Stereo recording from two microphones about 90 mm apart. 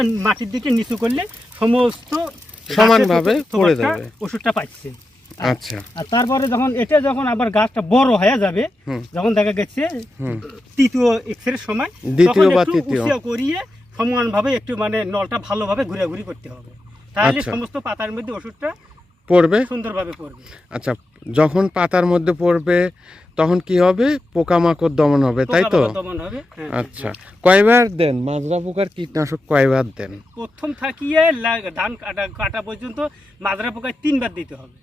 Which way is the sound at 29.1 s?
35° right (ahead or behind).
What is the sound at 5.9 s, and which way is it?
Speech, 50° left (ahead or behind).